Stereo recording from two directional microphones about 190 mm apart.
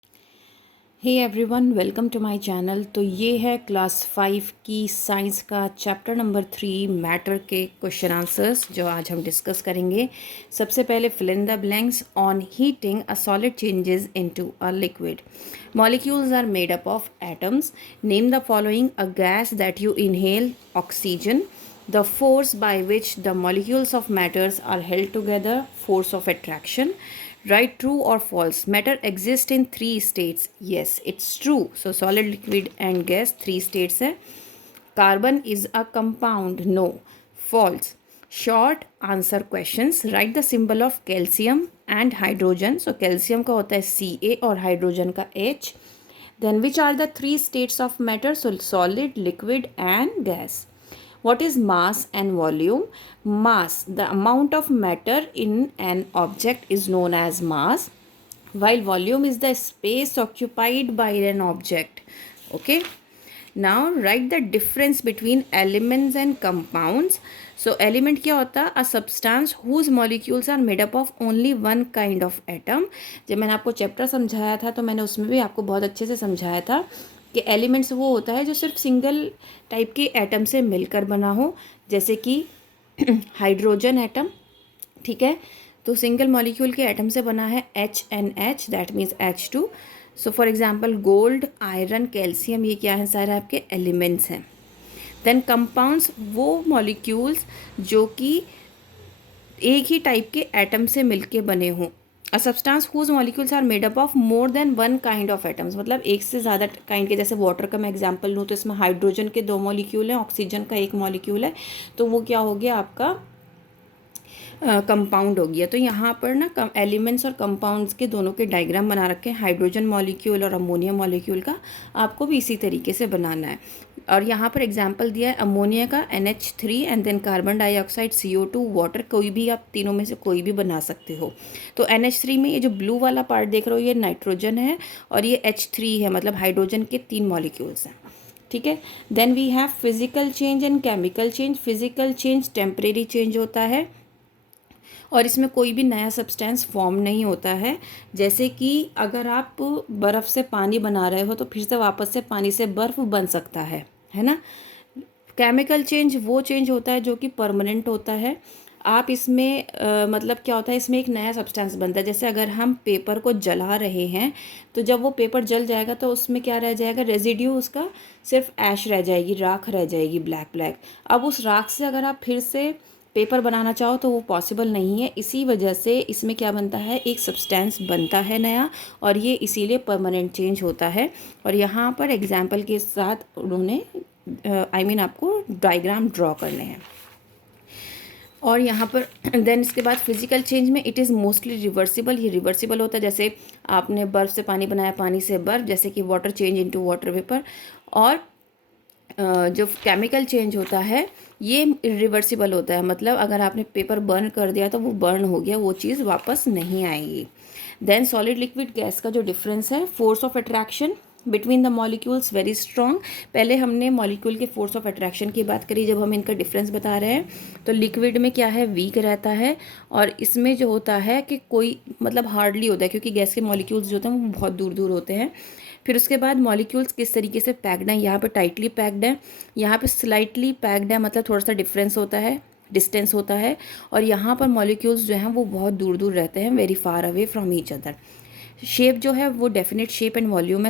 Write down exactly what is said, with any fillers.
Hey everyone, welcome to my channel. तो ये है क्लास फाइव की साइंस का चैप्टर नंबर थ्री मैटर के क्वेश्चन आंसर्स जो आज हम डिस्कस करेंगे। सबसे पहले fill in the blanks. On heating a solid changes into a liquid. Molecules are made up of atoms. Name the following: a gas that you inhale, oxygen. The force by which the molecules of matters are held together, force of attraction. Write true or false. Matter exists in three states. Yes, it's true. So solid, liquid and gas, three states hai. Carbon is a compound. No. False. Short answer questions. Write the symbol of calcium and hydrogen. So calcium का होता है C A और hydrogen का H. Then which are the three states of matter? So solid, liquid and gas. What is mass and volume? Mass, the amount of matter in an object is known as mass, while volume is the space occupied by an object. Okay. Now write the difference between elements and compounds. So element क्या होता है? A substance whose molecules are made up of only one kind of atom. जब मैंने आपको chapter समझाया था तो मैंने उसमें भी आपको बहुत अच्छे से समझाया था कि एलिमेंट्स वो होता है जो सिर्फ सिंगल टाइप के एटम से मिलकर बना हो, जैसे कि हाइड्रोजन एटम। ठीक है, तो सिंगल मॉलिक्यूल के एटम से बना है H N H, that means H two. So for example gold, iron, calcium, ये क्या है? सारे आपके एलिमेंट्स हैं। देन कंपाउंड्स, वो मॉलिक्यूल्स जो कि एक ही टाइप के एटम से मिलके बने हों। A substance whose molecules are made up of more than one kind of atoms, मतलब एक से ज़्यादा काइंड के। जैसे वाटर का मैं एग्जांपल लूँ तो इसमें हाइड्रोजन के दो मॉलिक्यूल हैं, ऑक्सीजन का एक मॉलिक्यूल है, तो वो क्या हो गया? आपका कंपाउंड uh, हो गया। तो यहाँ पर ना एलिमेंट्स और कंपाउंड्स के दोनों के डायग्राम बना रखे हैं, हाइड्रोजन मॉलिक्यूल और अमोनिया मॉलिक्यूल का। आपको भी इसी तरीके से बनाना है। और यहाँ पर एग्जांपल दिया है अमोनिया का N H three and then carbon dioxide C O two, water, कोई भी आप तीनों में से कोई भी बना सकते हो। तो एन एच थ्री में ये जो ब्लू वाला पार्ट देख रहे हो ये नाइट्रोजन है और ये एच थ्री है, मतलब हाइड्रोजन के तीन मॉलिक्यूल्स हैं। ठीक है। Then we have physical change and chemical change. Physical change temporary change होता है और इसमें कोई भी नया सब्सटेंस फॉर्म नहीं होता है। जैसे कि अगर आप बर्फ़ से पानी बना रहे हो तो फिर से वापस से पानी से बर्फ़ बन सकता है, है ना। केमिकल चेंज वो चेंज होता है जो कि परमानेंट होता है। आप इसमें आ, मतलब क्या होता है, इसमें एक नया सब्सटेंस बनता है। जैसे अगर हम पेपर को जला रहे हैं तो जब वो पेपर जल जाएगा तो उसमें क्या रह जाएगा? रेजिड्यू, उसका सिर्फ ऐश रह जाएगी, राख रह जाएगी, ब्लैक ब्लैक। अब उस राख से अगर आप फिर से पेपर बनाना चाहो तो वो पॉसिबल नहीं है। इसी वजह से इसमें क्या बनता है? एक सब्सटेंस बनता है नया, और ये इसीलिए परमानेंट चेंज होता है। और यहाँ पर एग्जाम्पल के साथ उन्होंने आई मीन आपको डायग्राम ड्रॉ करने हैं। और यहाँ पर देन इसके बाद फिजिकल चेंज में इट इज़ मोस्टली रिवर्सिबल। ये रिवर्सिबल होता है। जैसे आपने बर्फ़ से पानी बनाया, पानी से बर्फ़, जैसे कि water change into water vapour. और जो केमिकल चेंज होता है ये इरिवर्सिबल होता है, मतलब अगर आपने पेपर बर्न कर दिया तो वो बर्न हो गया, वो चीज़ वापस नहीं आएगी। देन सॉलिड, लिक्विड, गैस का जो डिफरेंस है, force of attraction between the molecules very strong. पहले हमने मॉलिक्यूल के फोर्स ऑफ अट्रैक्शन की बात करी जब हम इनका डिफरेंस बता रहे हैं। तो लिक्विड में क्या है? वीक रहता है, और इसमें जो होता है कि कोई मतलब हार्डली होता है, क्योंकि गैस के मॉलिक्यूल्स जो होते हैं वो बहुत दूर दूर होते हैं। फिर उसके बाद मॉलिक्यूल्स किस तरीके से पैक्ड हैं, यहाँ पे टाइटली पैक्ड है, यहाँ पे स्लाइटली पैक्ड है, मतलब थोड़ा सा डिफरेंस होता है, डिस्टेंस होता है। और यहाँ पर मॉलिक्यूल्स जो हैं वो बहुत दूर दूर रहते हैं, very far away from each other. Shape जो है वो डेफिनेट शेप एंड वॉल्यूम है।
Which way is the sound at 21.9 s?
45° left (ahead or behind).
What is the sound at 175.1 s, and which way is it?
Speech, 30° left (ahead or behind).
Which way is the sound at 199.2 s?
50° left (ahead or behind).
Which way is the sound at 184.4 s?
40° left (ahead or behind).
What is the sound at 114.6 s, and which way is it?
A woman's voice, 45° left (ahead or behind).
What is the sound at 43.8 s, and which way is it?
A woman's voice, 45° left (ahead or behind).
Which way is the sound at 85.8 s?
45° left (ahead or behind).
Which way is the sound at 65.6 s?
40° left (ahead or behind).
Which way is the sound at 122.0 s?
35° left (ahead or behind).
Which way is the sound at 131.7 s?
45° left (ahead or behind).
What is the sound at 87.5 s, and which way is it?
A woman's voice, 40° left (ahead or behind).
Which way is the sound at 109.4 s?
35° left (ahead or behind).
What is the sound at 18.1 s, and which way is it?
A woman's voice, 50° left (ahead or behind).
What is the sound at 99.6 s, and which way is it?
A woman's voice, 45° left (ahead or behind).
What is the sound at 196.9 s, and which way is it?
Speech, 45° left (ahead or behind).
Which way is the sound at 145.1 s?
45° left (ahead or behind).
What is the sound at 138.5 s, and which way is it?
Speech, 30° left (ahead or behind).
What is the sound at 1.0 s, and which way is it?
A woman's voice, 30° left (ahead or behind).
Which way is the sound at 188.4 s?
45° left (ahead or behind).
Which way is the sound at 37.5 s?
45° left (ahead or behind).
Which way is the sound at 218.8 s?
55° left (ahead or behind).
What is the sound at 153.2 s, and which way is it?
Speech, 35° left (ahead or behind).